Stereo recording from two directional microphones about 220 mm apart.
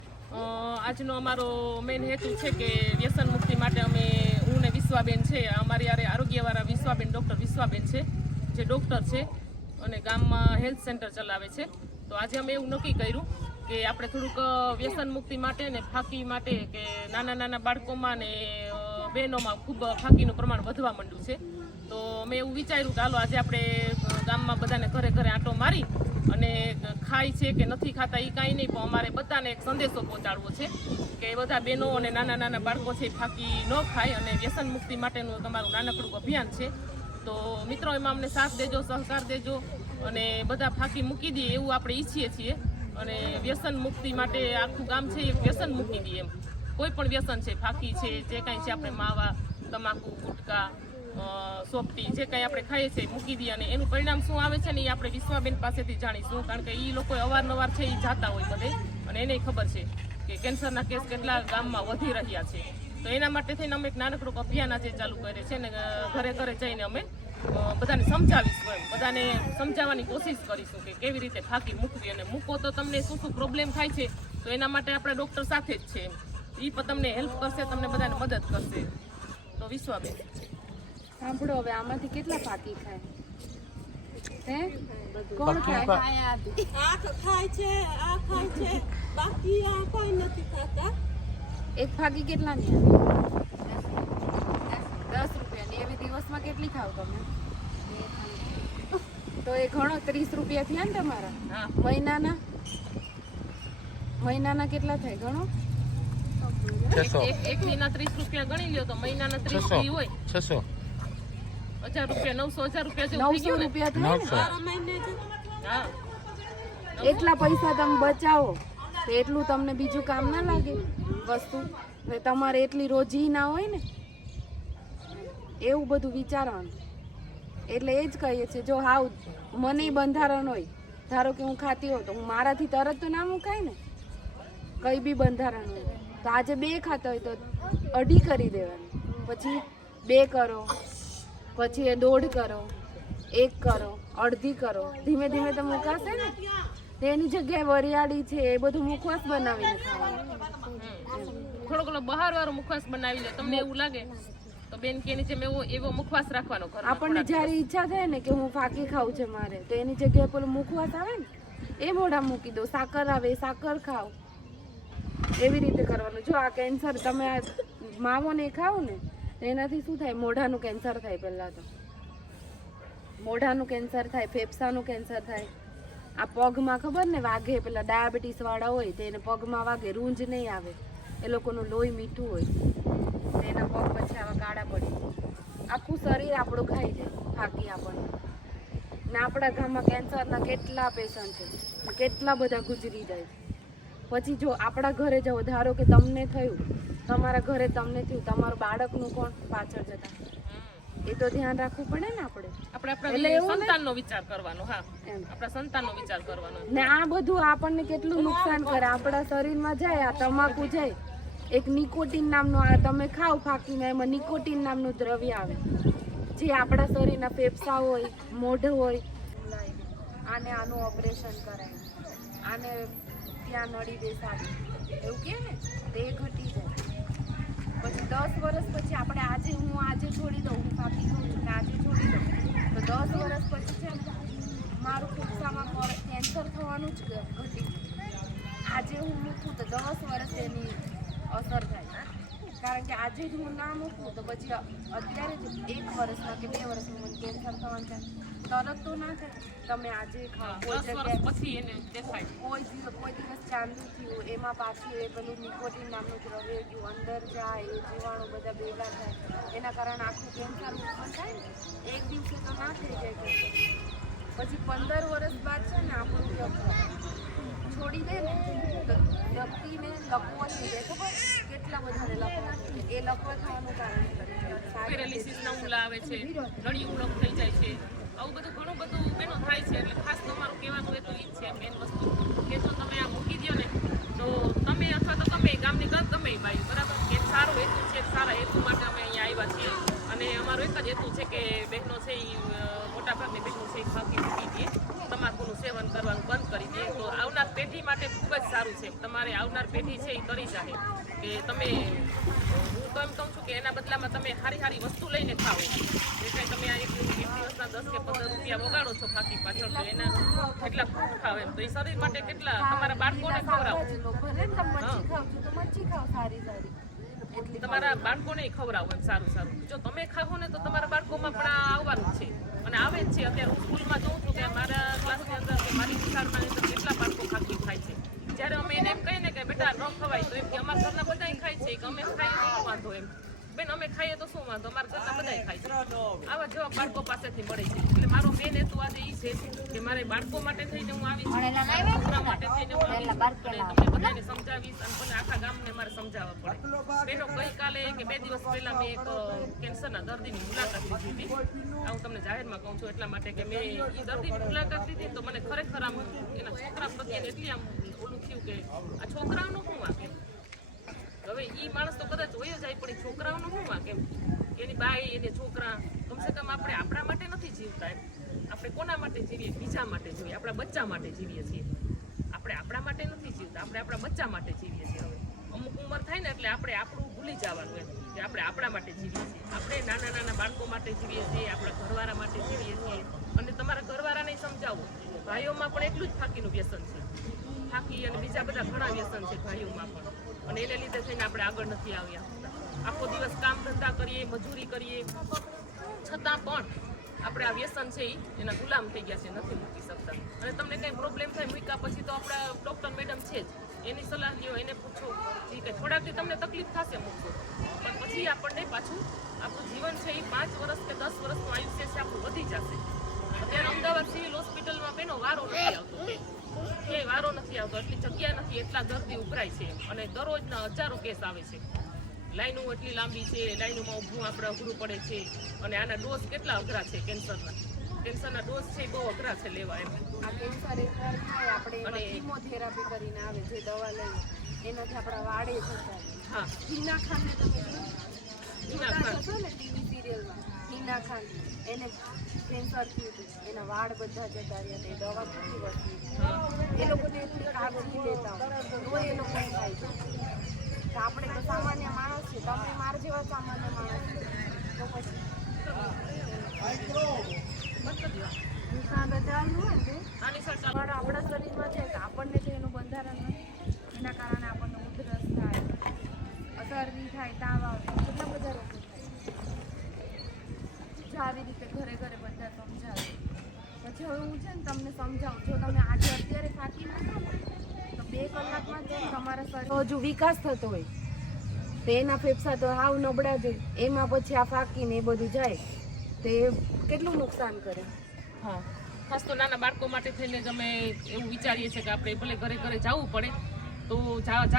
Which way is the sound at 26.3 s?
Centre (ahead or behind).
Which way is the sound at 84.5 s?
Centre (ahead or behind).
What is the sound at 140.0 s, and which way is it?
Speech, centre (ahead or behind).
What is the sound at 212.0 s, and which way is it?
Speech, 5° right (ahead or behind).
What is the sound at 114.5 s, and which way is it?
Speech, 25° left (ahead or behind).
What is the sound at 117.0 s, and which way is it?
Speech, 5° right (ahead or behind).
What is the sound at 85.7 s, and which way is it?
Speech, 5° left (ahead or behind).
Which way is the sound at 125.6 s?
Centre (ahead or behind).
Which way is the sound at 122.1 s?
5° right (ahead or behind).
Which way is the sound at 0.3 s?
Centre (ahead or behind).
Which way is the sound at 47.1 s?
Centre (ahead or behind).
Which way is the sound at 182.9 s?
25° left (ahead or behind).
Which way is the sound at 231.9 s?
45° right (ahead or behind).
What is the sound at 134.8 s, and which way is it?
Speech, 5° right (ahead or behind).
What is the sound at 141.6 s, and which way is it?
Speech, 5° right (ahead or behind).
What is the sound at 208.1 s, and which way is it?
Speech, 20° left (ahead or behind).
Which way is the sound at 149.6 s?
30° left (ahead or behind).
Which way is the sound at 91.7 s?
Centre (ahead or behind).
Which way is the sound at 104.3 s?
Centre (ahead or behind).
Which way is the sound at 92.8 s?
25° left (ahead or behind).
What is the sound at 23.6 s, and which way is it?
Vehicle, centre (ahead or behind).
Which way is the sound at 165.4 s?
5° right (ahead or behind).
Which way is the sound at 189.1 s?
5° right (ahead or behind).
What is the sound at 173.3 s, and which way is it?
Speech, 5° right (ahead or behind).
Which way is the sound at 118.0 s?
10° right (ahead or behind).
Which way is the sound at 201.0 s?
5° right (ahead or behind).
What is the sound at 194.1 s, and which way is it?
Speech, 5° right (ahead or behind).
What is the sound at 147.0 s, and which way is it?
Speech, 5° right (ahead or behind).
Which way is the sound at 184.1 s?
5° right (ahead or behind).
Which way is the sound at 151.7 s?
Centre (ahead or behind).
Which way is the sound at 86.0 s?
25° left (ahead or behind).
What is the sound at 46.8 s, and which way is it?
Speech, centre (ahead or behind).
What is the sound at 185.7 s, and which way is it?
Speech, 5° right (ahead or behind).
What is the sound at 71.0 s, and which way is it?
Speech, centre (ahead or behind).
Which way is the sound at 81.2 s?
5° right (ahead or behind).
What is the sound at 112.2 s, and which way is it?
Speech, centre (ahead or behind).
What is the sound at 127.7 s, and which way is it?
Speech, 5° right (ahead or behind).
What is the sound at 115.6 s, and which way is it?
Speech, centre (ahead or behind).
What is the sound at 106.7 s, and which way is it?
Speech, 10° left (ahead or behind).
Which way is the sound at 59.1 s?
Centre (ahead or behind).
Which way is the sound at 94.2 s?
25° left (ahead or behind).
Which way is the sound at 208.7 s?
5° right (ahead or behind).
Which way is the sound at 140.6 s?
30° left (ahead or behind).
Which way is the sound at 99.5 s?
Centre (ahead or behind).